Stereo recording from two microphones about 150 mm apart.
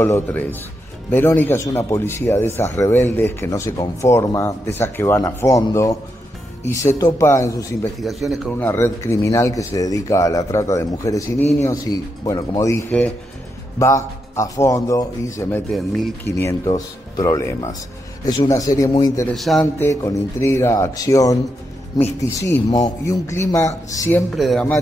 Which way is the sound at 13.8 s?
20° left (ahead or behind).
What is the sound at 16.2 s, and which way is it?
Speech, 20° left (ahead or behind).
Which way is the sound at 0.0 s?
10° left (ahead or behind).